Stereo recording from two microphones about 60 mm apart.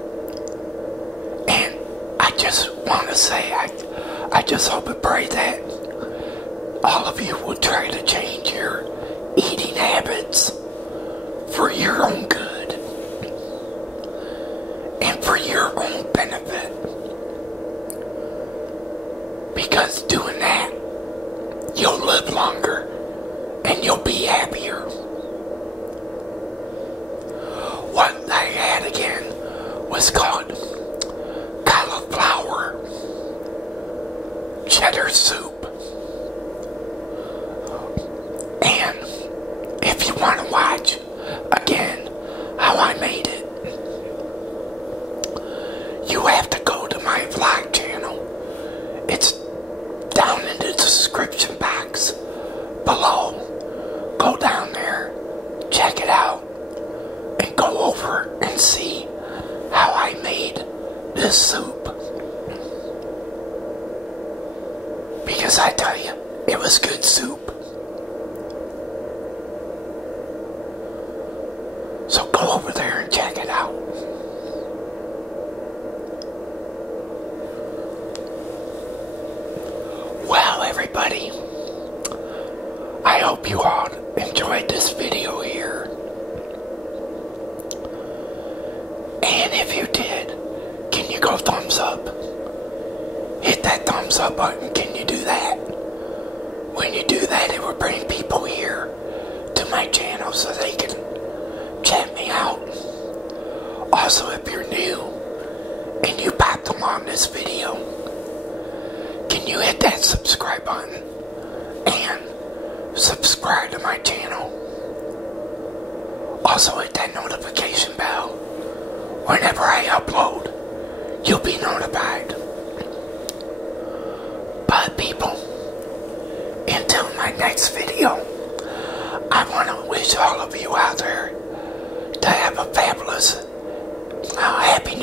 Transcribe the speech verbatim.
And I just want to say, I, I just hope and pray that all of you will try to change your eating habits for your own good and for your own benefit. Because doing that, you'll live longer and you'll be happier. What I had again was called cauliflower cheddar soup. And if you want to watch again how I made it, you have to go to my vlog channel. It's down in the description box below. Go down there, check it out, and go over and see how I made this soup. Because I tell you, it was good soup. So go over there and check it out. Well, everybody, I hope you all enjoyed this video here. And if you did, can you go thumbs up? Hit that thumbs up button. Can you do that? When you do that, it will bring people here to my channel so they can check me out. Also, if you're new and you popped along this video, can you hit that subscribe button and subscribe to my channel? Also, hit that notification bell. Whenever I upload, you'll be notified. But people, until my next video, I want to wish all of you out there to have a fabulous, uh, happy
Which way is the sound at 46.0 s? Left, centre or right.
Right.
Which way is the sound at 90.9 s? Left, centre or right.
Right.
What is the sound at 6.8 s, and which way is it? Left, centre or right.
Speech, right.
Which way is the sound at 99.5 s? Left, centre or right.
Right.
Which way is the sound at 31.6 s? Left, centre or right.
Right.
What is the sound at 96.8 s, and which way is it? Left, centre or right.
Whispering, right.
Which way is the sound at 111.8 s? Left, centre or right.
Right.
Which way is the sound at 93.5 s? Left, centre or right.
Right.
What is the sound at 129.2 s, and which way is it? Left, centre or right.
Speech, right.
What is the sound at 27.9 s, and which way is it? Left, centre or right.
Whispering, right.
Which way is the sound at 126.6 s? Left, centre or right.
Right.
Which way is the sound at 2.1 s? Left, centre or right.
Right.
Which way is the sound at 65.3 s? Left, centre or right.
Right.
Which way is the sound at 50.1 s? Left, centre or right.
Right.